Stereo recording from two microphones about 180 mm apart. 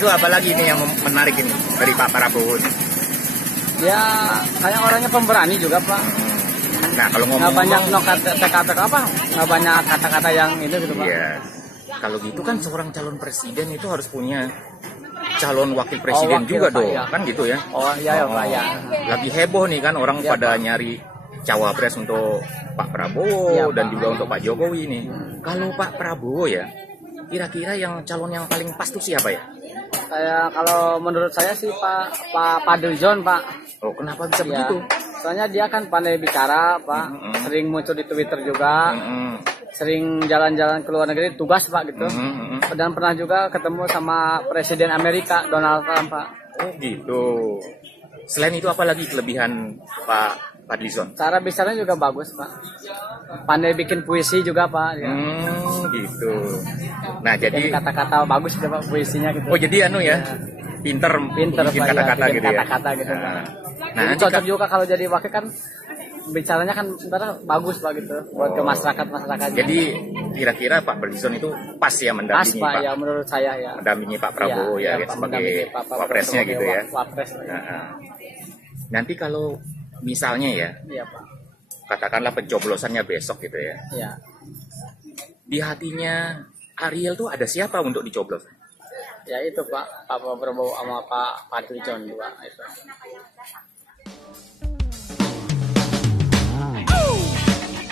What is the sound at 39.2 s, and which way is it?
Speech, 5° left (ahead or behind).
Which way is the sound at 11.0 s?
15° left (ahead or behind).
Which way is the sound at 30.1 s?
Centre (ahead or behind).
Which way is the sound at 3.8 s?
Centre (ahead or behind).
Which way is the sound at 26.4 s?
15° left (ahead or behind).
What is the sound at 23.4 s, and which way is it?
Speech, 10° left (ahead or behind).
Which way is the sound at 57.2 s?
10° left (ahead or behind).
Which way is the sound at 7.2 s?
10° left (ahead or behind).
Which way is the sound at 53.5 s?
Centre (ahead or behind).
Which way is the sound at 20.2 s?
Centre (ahead or behind).